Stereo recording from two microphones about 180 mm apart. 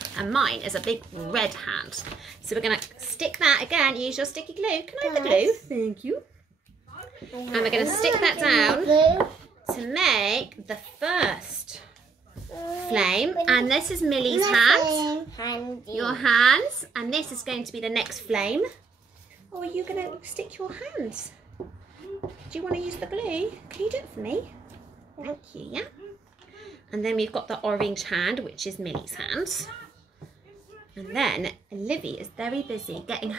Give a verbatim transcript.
and mine is a big red hand. So we're going to stick that again. Use your sticky glue. Can I have the glue? Thank you. And we're going to stick that down to make the first flame. And this is Millie's hand, your hands, and this is going to be the next flame. Or are you going to stick your hands? Do you want to use the glue? Can you do it for me? Thank you, yeah. And then we've got the orange hand, which is Millie's hand. And then Livy is very busy getting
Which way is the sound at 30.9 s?
Centre (ahead or behind).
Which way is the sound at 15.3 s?
20° left (ahead or behind).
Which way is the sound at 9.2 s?
Centre (ahead or behind).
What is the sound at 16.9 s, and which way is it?
Speech, centre (ahead or behind).